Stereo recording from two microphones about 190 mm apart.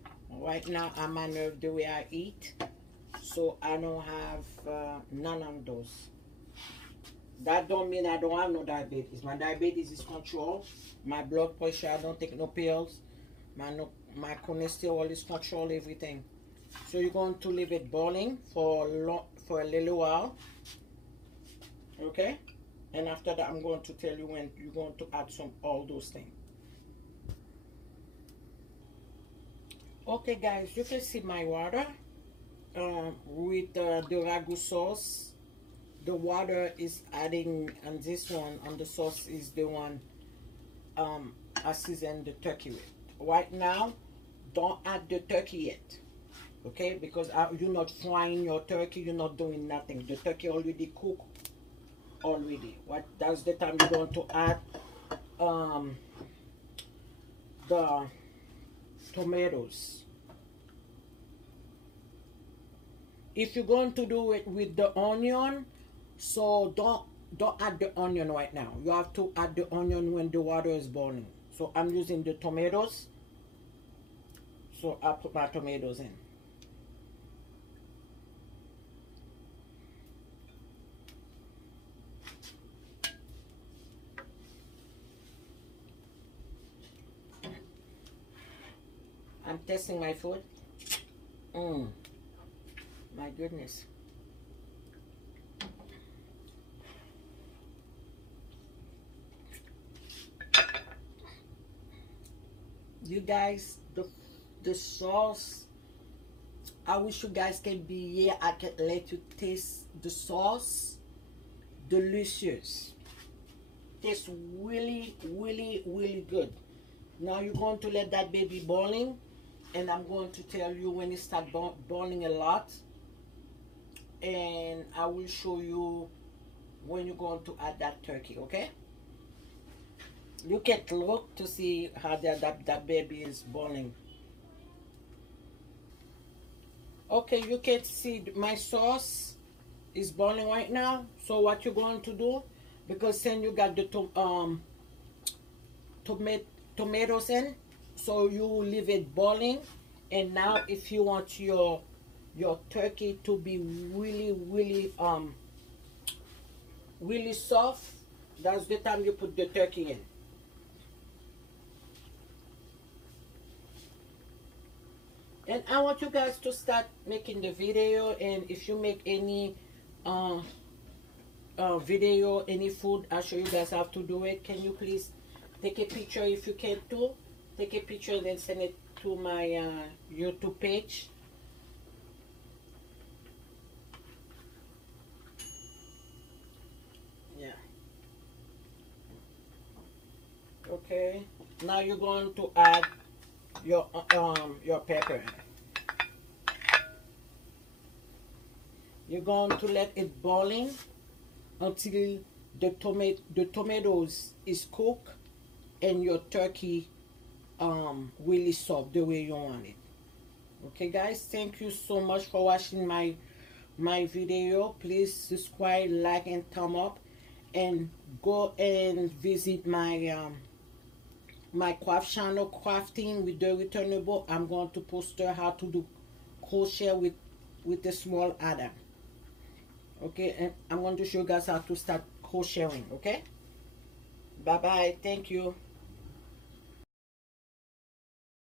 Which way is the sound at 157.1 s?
50° left (ahead or behind).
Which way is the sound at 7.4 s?
40° left (ahead or behind).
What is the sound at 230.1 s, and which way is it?
Speech, 55° left (ahead or behind).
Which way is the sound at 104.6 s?
55° left (ahead or behind).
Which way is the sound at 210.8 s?
55° left (ahead or behind).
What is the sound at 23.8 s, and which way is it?
Speech, 45° left (ahead or behind).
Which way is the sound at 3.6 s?
45° left (ahead or behind).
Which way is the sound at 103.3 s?
55° left (ahead or behind).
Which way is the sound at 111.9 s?
55° left (ahead or behind).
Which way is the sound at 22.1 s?
50° left (ahead or behind).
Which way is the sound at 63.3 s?
50° left (ahead or behind).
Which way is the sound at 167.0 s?
45° left (ahead or behind).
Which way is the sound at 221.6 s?
50° left (ahead or behind).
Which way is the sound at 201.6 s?
55° left (ahead or behind).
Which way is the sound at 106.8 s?
55° left (ahead or behind).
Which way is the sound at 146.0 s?
50° left (ahead or behind).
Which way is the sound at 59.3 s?
55° left (ahead or behind).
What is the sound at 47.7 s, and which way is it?
Speech, 55° left (ahead or behind).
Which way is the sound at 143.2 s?
50° left (ahead or behind).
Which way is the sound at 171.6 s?
50° left (ahead or behind).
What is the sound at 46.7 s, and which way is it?
Speech, 50° left (ahead or behind).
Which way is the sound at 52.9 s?
40° left (ahead or behind).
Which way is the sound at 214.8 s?
55° left (ahead or behind).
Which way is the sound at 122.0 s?
55° left (ahead or behind).